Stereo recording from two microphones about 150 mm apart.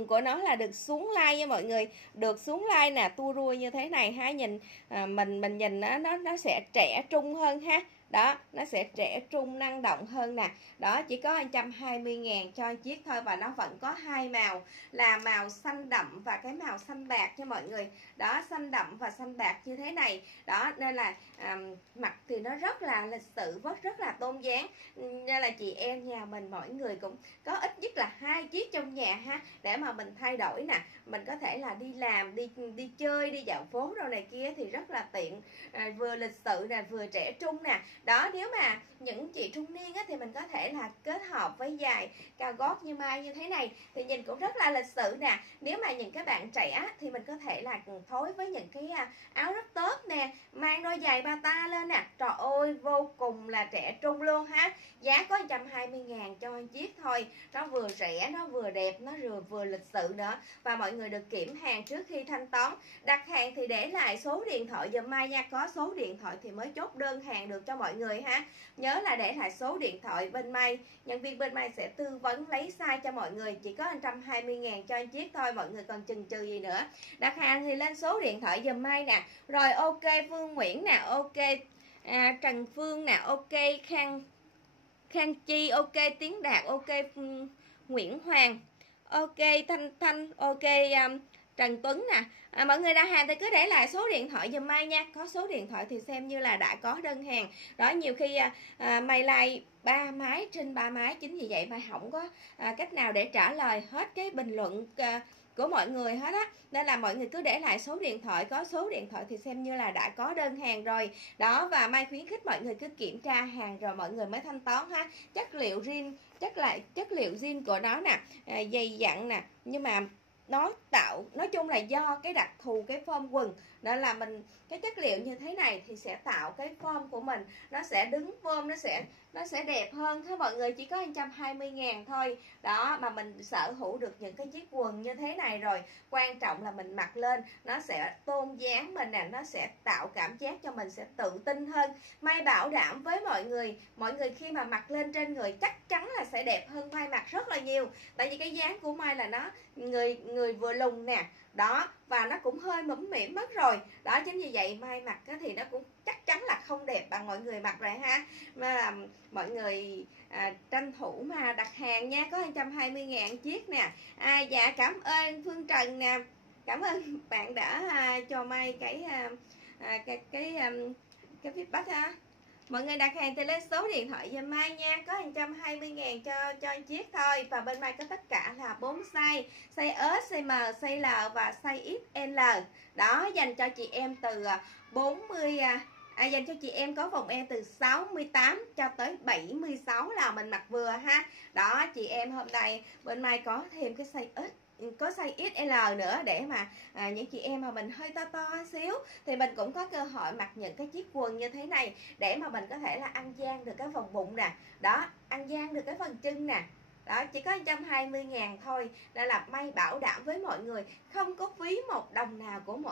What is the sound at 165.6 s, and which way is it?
A woman's voice, 25° left (ahead or behind).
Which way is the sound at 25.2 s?
20° left (ahead or behind).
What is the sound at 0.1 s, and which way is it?
A woman's voice, 35° left (ahead or behind).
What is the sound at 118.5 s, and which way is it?
A woman's voice, 30° left (ahead or behind).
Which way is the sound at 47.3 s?
20° left (ahead or behind).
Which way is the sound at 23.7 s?
20° left (ahead or behind).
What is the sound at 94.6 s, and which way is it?
A woman's voice, 30° left (ahead or behind).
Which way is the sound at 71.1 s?
20° left (ahead or behind).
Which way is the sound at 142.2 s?
20° left (ahead or behind).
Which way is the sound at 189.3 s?
25° left (ahead or behind).